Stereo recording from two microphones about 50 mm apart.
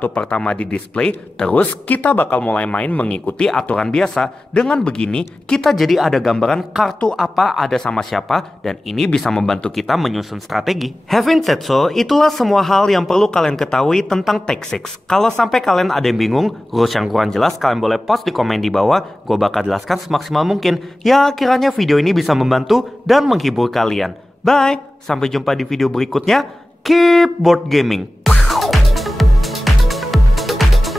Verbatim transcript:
pertama di display, terus kita bakal mulai main mengikuti aturan biasa. Dengan begini, kita jadi ada gambaran kartu apa ada sama siapa, dan ini bisa membantu kita menyusun strategi. Having said so, itulah semua hal yang perlu kalian ketahui tentang Tactics. Kalau sampai kalian ada yang bingung, rules yang kurang jelas, kalian boleh post di komen di bawah, gue bakal jelaskan semaksimal mungkin. Ya, kiranya video ini bisa membantu dan menghibur kalian. Bye, sampai jumpa di video berikutnya. Keep board gaming.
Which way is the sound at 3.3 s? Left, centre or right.
Centre.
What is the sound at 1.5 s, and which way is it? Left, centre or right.
Speech, left.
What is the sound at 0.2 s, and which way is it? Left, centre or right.
Speech, centre.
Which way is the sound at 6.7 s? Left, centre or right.
Centre.